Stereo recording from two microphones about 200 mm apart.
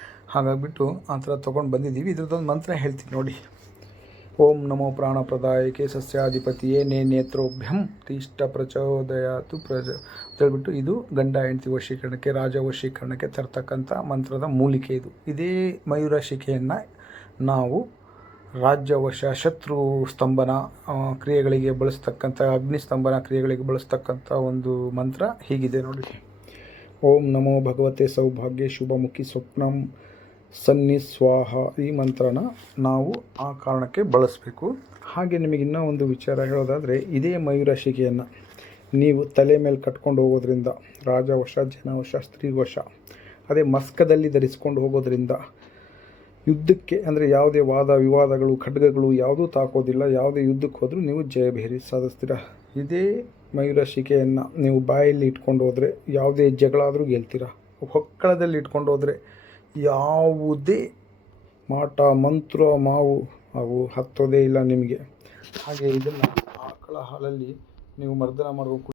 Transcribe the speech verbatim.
ಹಾಗಾಗಿಬಿಟ್ಟು ಆ ಥರ ತೊಗೊಂಡು ಬಂದಿದ್ದೀವಿ. ಇದ್ರದ್ದೊಂದು ಮಂತ್ರ ಹೇಳ್ತೀನಿ ನೋಡಿ. ಓಂ ನಮೋ ಪ್ರಾಣಪ್ರದಾಯಕ್ಕೆ ಸಸ್ಯಾಧಿಪತಿಯೇ ನೇ ನೇತ್ರೋಭ್ಯಂ ತಿಷ್ಟ ಪ್ರಚೋದಯಾತು ಪ್ರಜ ಅಂತೇಳ್ಬಿಟ್ಟು ಇದು ಗಂಡ ಹೆಂಡತಿ ವಶೀಕರಣಕ್ಕೆ, ರಾಜ ವಶೀಕರಣಕ್ಕೆ ತರ್ತಕ್ಕಂಥ ಮಂತ್ರದ ಮೂಲಿಕೆ ಇದು. ಇದೇ ಮಯೂರ ಶಿಖೆಯನ್ನು ನಾವು ರಾಜ್ಯವಶ, ಶತ್ರು ಸ್ತಂಭನ ಕ್ರಿಯೆಗಳಿಗೆ ಬಳಸ್ತಕ್ಕಂಥ, ಅಗ್ನಿಸ್ತಂಭನ ಕ್ರಿಯೆಗಳಿಗೆ ಬಳಸ್ತಕ್ಕಂಥ ಒಂದು ಮಂತ್ರ ಹೀಗಿದೆ ನೋಡಿ. ಓಂ ನಮೋ ಭಗವತೆ ಸೌಭಾಗ್ಯ ಶುಭಮುಖಿ ಸ್ವಪ್ನಂ ಸನ್ನಿಸ್ವಾಹ. ಈ ಮಂತ್ರನ ನಾವು ಆ ಕಾರಣಕ್ಕೆ ಬಳಸಬೇಕು. ಹಾಗೆ ನಿಮಗೆ ಇನ್ನೂ ಒಂದು ವಿಚಾರ ಹೇಳೋದಾದರೆ, ಇದೇ ಮಯೂರ ಶಿಖೆಯನ್ನು ನೀವು ತಲೆ ಮೇಲೆ ಕಟ್ಕೊಂಡು ಹೋಗೋದ್ರಿಂದ ರಾಜವಶ, ಜನವಶ, ಸ್ತ್ರೀವಶ, ಅದೇ ಮಸ್ಕದಲ್ಲಿ ಧರಿಸ್ಕೊಂಡು ಹೋಗೋದ್ರಿಂದ ಯುದ್ಧಕ್ಕೆ ಅಂದರೆ ಯಾವುದೇ ವಾದ ವಿವಾದಗಳು, ಖಡ್ಗಗಳು ಯಾವುದೂ ತಾಕೋದಿಲ್ಲ. ಯಾವುದೇ ಯುದ್ಧಕ್ಕೆ ಹೋದರೂ ನೀವು ಜಯಭೇರಿ ಸಾಧಿಸ್ತೀರ. ಇದೇ ಮಯೂರ ಶಿಖೆಯನ್ನು ನೀವು ಬಾಯಲ್ಲಿ ಇಟ್ಕೊಂಡು ಹೋದರೆ ಯಾವುದೇ ಜಗಳಾದರೂ ಗೆಲ್ತೀರ. ಹೊಕ್ಕಳದಲ್ಲಿ ಇಟ್ಕೊಂಡು ಹೋದರೆ ಯಾವುದೇ ಮಾಟ ಮಂತ್ರ ಮಾವು ಅವು ಹತ್ತೋದೇ ಇಲ್ಲ ನಿಮಗೆ. ಹಾಗೆ ಇದನ್ನು ಆಕಳ ಹಾಲಲ್ಲಿ ನೀವು ಮರ್ದನ ಮಾಡಬೇಕು.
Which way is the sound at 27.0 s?
40° left (ahead or behind).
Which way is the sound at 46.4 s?
45° left (ahead or behind).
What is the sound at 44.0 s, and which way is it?
Speech, 45° left (ahead or behind).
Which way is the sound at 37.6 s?
40° left (ahead or behind).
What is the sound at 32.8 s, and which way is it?
Speech, 15° left (ahead or behind).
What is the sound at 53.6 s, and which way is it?
Speech, 40° left (ahead or behind).